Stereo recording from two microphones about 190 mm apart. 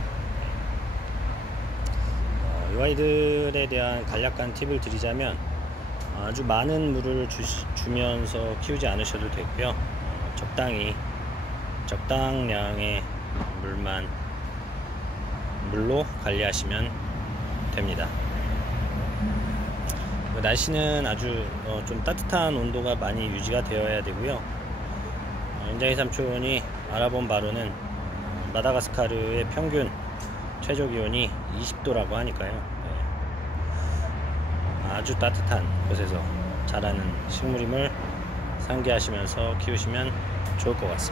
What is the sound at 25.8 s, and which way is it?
Speech, 10° right (ahead or behind).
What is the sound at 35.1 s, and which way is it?
Speech, 10° right (ahead or behind).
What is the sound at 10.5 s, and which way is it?
Speech, 5° right (ahead or behind).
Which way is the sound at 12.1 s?
5° right (ahead or behind).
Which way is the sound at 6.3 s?
15° right (ahead or behind).